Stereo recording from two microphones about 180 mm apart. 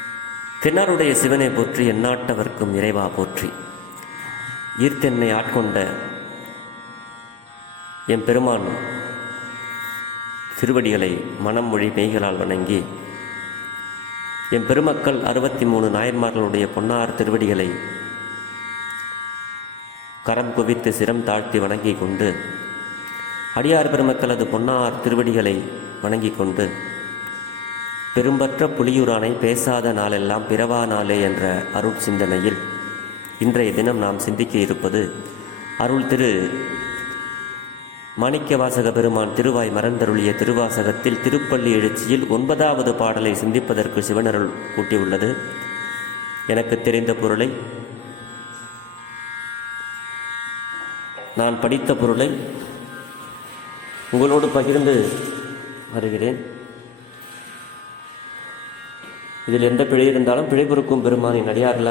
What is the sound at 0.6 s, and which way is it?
A man's voice, 45° left (ahead or behind).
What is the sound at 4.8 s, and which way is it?
Speech, 40° left (ahead or behind).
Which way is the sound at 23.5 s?
40° left (ahead or behind).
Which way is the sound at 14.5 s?
40° left (ahead or behind).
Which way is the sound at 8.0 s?
45° left (ahead or behind).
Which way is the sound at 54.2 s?
35° left (ahead or behind).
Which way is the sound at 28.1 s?
35° left (ahead or behind).